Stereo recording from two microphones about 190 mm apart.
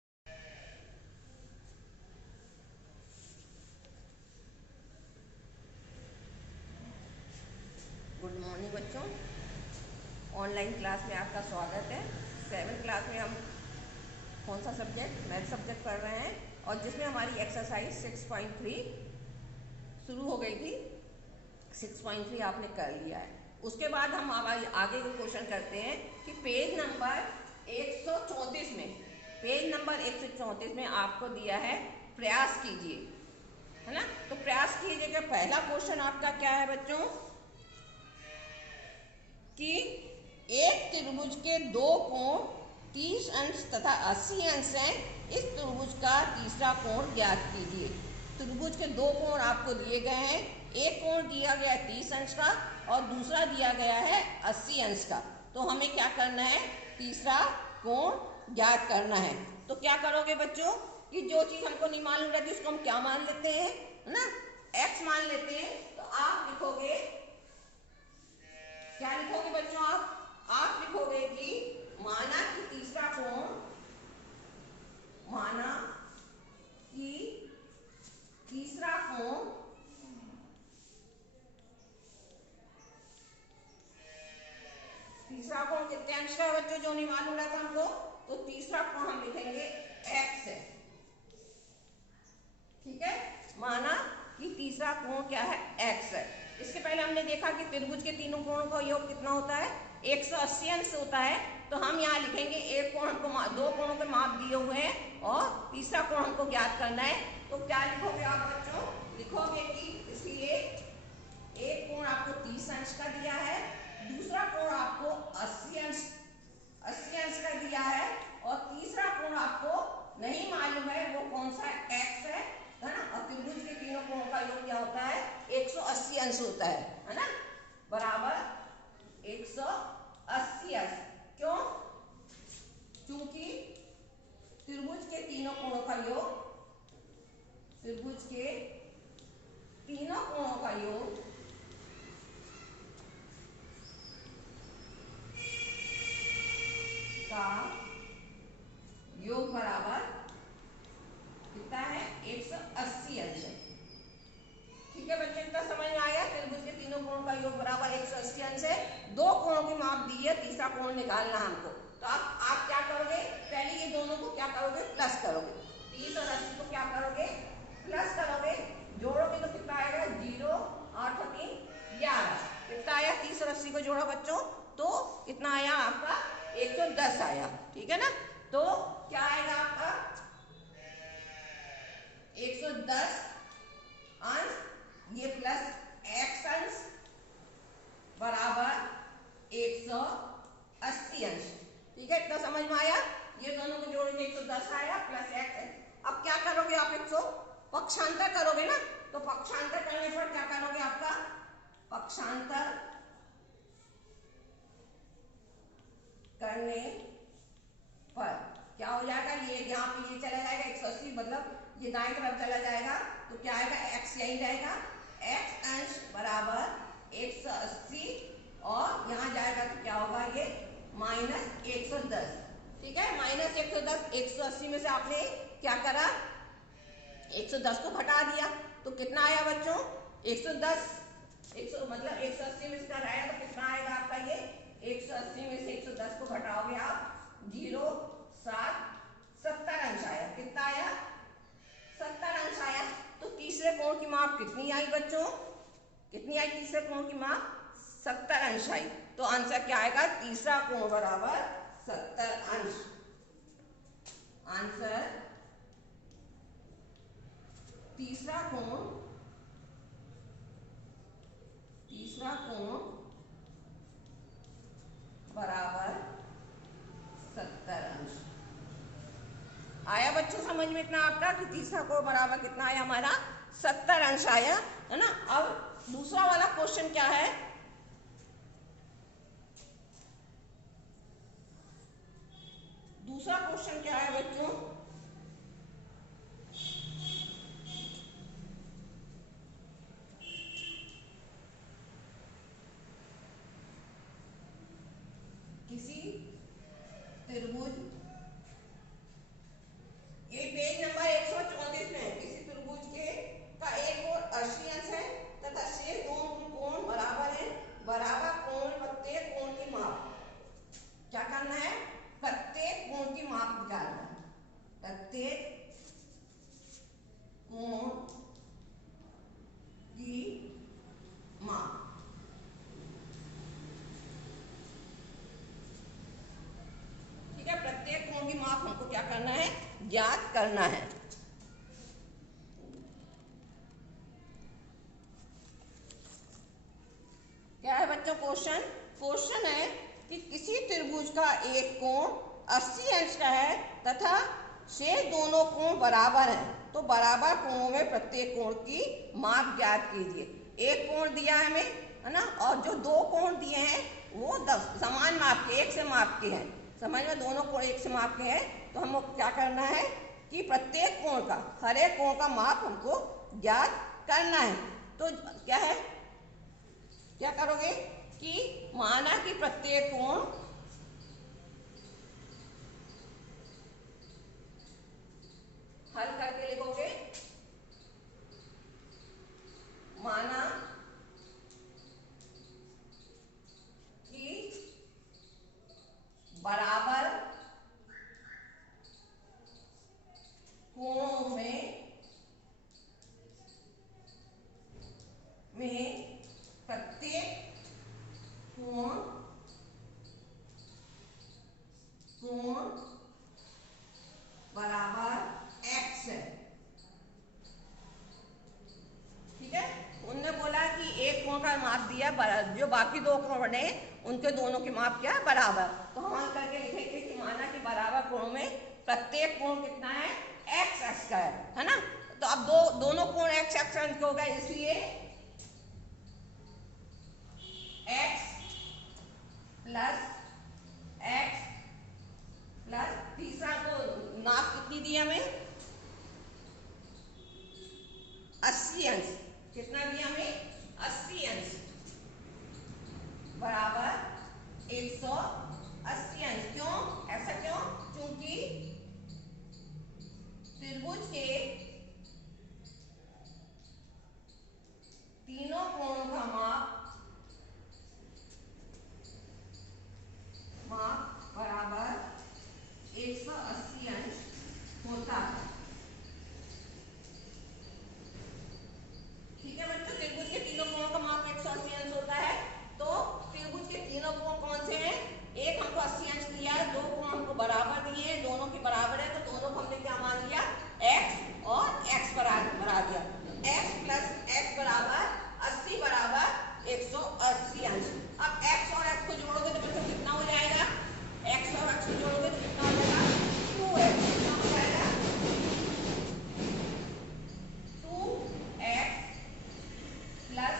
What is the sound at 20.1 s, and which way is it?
A woman's voice, 5° right (ahead or behind).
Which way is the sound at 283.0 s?
30° right (ahead or behind).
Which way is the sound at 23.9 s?
10° right (ahead or behind).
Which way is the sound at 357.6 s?
15° right (ahead or behind).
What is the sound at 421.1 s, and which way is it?
A man's voice, centre (ahead or behind).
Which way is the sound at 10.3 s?
10° right (ahead or behind).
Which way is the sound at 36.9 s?
45° right (ahead or behind).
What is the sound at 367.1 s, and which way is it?
A woman's voice, 25° right (ahead or behind).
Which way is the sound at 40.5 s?
25° right (ahead or behind).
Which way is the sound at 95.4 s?
10° left (ahead or behind).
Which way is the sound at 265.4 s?
15° left (ahead or behind).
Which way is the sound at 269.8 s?
5° left (ahead or behind).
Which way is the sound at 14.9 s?
15° right (ahead or behind).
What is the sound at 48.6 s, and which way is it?
A woman's voice, 20° right (ahead or behind).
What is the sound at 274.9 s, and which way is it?
A woman's voice, 30° left (ahead or behind).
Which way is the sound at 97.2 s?
5° left (ahead or behind).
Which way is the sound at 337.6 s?
25° right (ahead or behind).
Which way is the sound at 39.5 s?
35° right (ahead or behind).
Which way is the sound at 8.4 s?
Centre (ahead or behind).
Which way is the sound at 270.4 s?
5° right (ahead or behind).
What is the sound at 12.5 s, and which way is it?
A woman's voice, 10° right (ahead or behind).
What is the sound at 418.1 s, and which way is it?
A man's voice, 5° right (ahead or behind).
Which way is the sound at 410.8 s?
10° right (ahead or behind).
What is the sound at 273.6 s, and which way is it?
A woman's voice, 10° left (ahead or behind).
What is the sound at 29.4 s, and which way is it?
A man's voice, 10° right (ahead or behind).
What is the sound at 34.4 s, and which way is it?
A woman's voice, 10° right (ahead or behind).